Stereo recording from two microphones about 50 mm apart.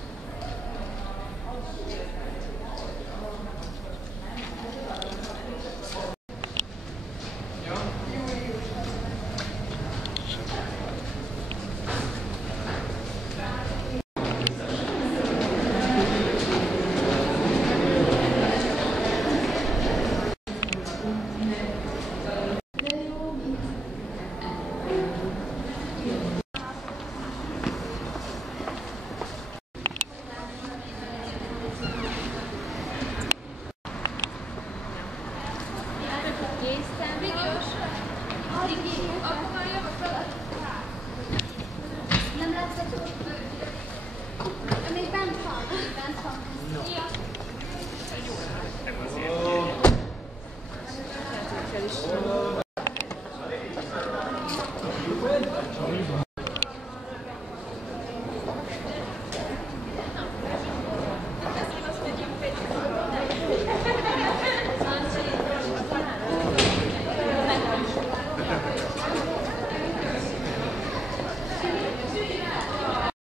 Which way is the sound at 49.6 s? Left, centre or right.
Left.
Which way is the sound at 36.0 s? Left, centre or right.
Centre.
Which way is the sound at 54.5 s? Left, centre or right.
Centre.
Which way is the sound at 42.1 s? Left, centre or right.
Left.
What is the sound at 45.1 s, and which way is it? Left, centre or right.
Chatter, left.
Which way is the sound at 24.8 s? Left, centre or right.
Centre.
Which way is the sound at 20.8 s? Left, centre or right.
Centre.